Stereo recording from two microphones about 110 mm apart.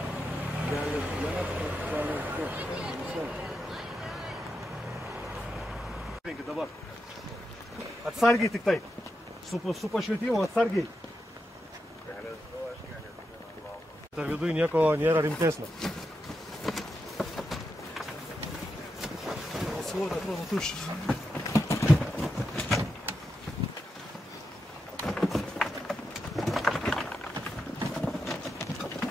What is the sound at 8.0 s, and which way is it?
Speech, centre (ahead or behind).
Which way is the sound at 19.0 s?
Centre (ahead or behind).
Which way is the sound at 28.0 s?
Centre (ahead or behind).